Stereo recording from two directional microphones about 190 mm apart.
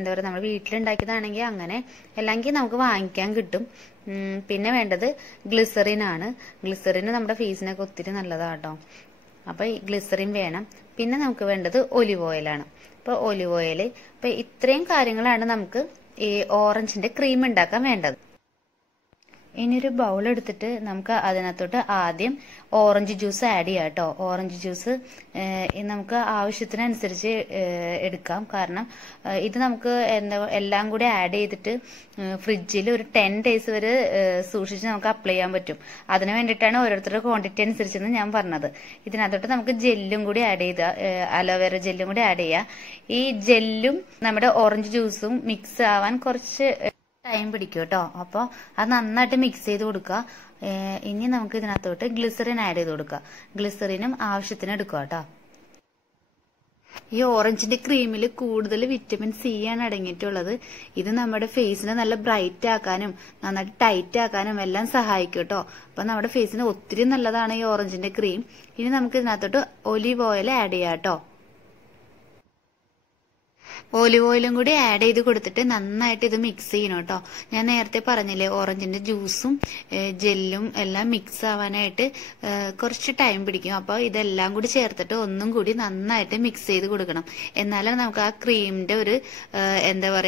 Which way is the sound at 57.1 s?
15° left (ahead or behind).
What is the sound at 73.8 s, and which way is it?
A woman's voice, 20° left (ahead or behind).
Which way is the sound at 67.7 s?
10° left (ahead or behind).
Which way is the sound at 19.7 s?
5° left (ahead or behind).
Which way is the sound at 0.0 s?
5° left (ahead or behind).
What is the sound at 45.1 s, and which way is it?
A woman's voice, 5° left (ahead or behind).